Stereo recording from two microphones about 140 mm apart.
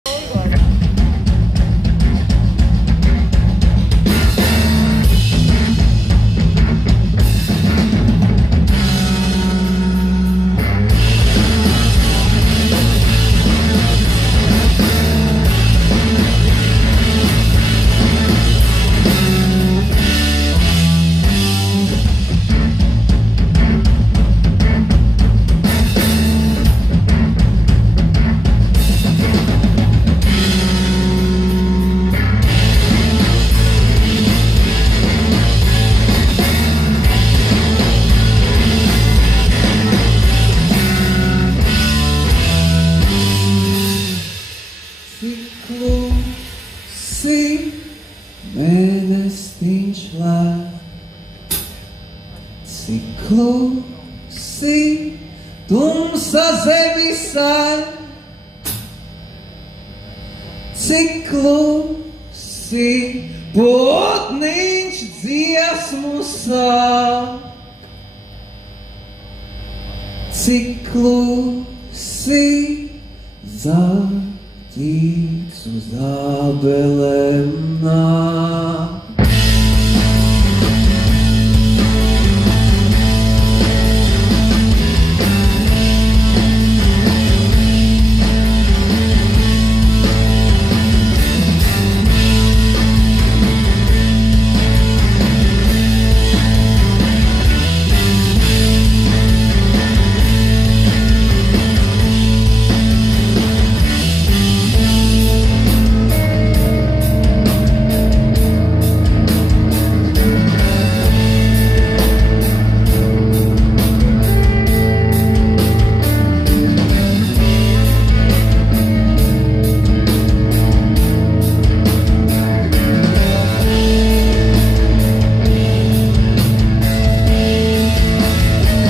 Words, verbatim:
Sim, menestins lá. Ciclo, sim, tum sa zemisa. Ciclo, sim, potniņš dziesmu sā. Ciclo, sim, zatīts uz abelēm nāk.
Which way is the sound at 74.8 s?
20° left (ahead or behind).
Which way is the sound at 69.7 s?
20° left (ahead or behind).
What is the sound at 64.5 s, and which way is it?
Music, 20° left (ahead or behind).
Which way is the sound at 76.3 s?
20° left (ahead or behind).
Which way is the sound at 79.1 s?
25° left (ahead or behind).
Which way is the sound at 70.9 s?
20° left (ahead or behind).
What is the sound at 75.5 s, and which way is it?
Mantra, 25° left (ahead or behind).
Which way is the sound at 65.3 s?
20° left (ahead or behind).